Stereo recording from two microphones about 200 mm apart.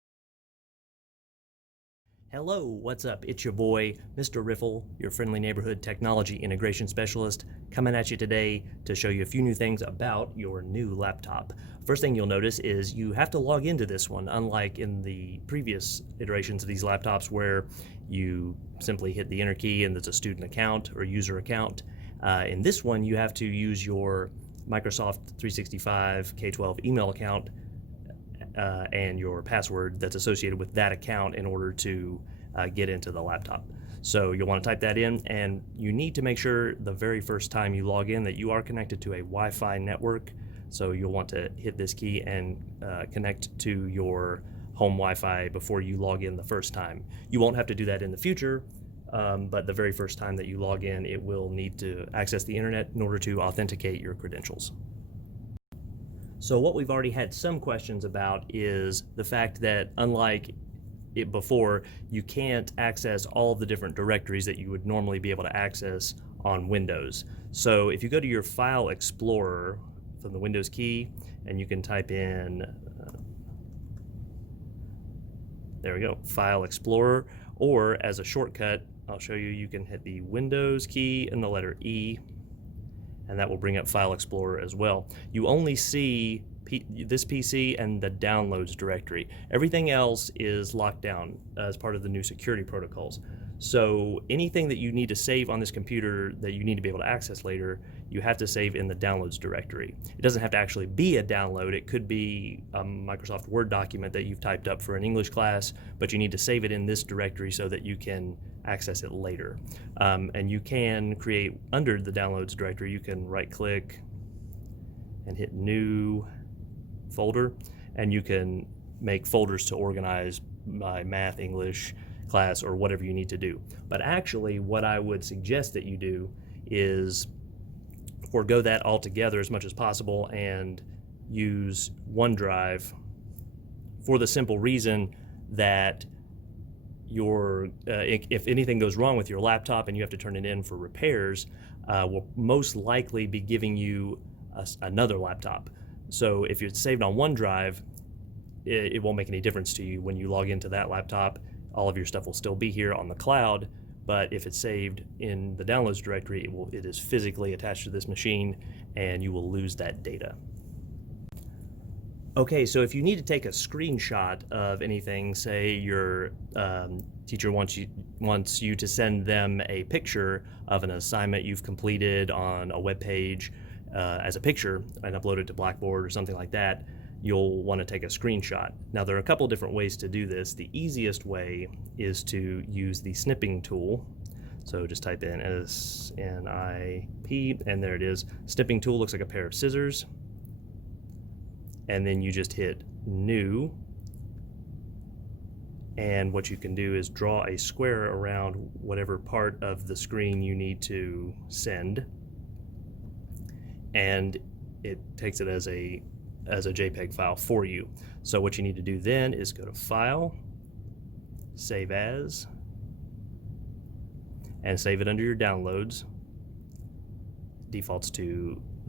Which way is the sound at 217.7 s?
45° right (ahead or behind).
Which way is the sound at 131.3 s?
50° right (ahead or behind).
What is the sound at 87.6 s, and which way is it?
Speech, 45° right (ahead or behind).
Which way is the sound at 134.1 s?
50° right (ahead or behind).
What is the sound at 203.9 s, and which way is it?
Speech, 50° right (ahead or behind).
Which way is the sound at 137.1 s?
45° right (ahead or behind).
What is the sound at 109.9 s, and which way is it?
Speech, 50° right (ahead or behind).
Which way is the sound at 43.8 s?
50° right (ahead or behind).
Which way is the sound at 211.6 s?
50° right (ahead or behind).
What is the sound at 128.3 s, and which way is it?
Speech, 50° right (ahead or behind).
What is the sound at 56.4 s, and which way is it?
Speech, 60° right (ahead or behind).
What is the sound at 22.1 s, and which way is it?
Speech, 55° right (ahead or behind).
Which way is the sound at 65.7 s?
55° right (ahead or behind).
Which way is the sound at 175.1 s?
55° right (ahead or behind).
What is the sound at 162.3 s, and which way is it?
Speech, 55° right (ahead or behind).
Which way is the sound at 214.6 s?
50° right (ahead or behind).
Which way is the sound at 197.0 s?
55° right (ahead or behind).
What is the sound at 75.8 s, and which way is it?
Speech, 55° right (ahead or behind).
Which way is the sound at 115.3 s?
50° right (ahead or behind).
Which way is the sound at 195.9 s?
50° right (ahead or behind).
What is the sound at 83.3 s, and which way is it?
Speech, 50° right (ahead or behind).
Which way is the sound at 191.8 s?
50° right (ahead or behind).